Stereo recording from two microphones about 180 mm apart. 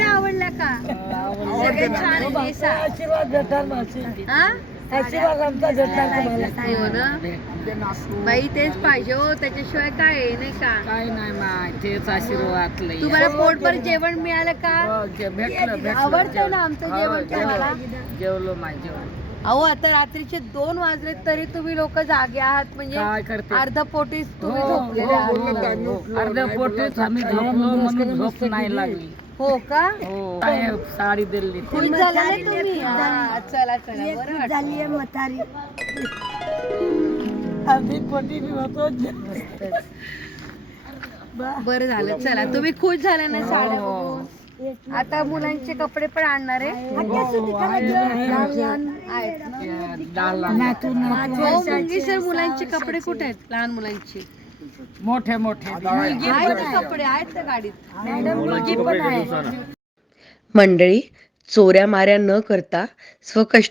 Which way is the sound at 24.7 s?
Centre (ahead or behind).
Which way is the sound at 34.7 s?
15° right (ahead or behind).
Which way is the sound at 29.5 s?
10° left (ahead or behind).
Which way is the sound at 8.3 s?
80° left.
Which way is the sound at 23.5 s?
20° left (ahead or behind).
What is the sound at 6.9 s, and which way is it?
Speech, 90° left.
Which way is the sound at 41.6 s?
80° left.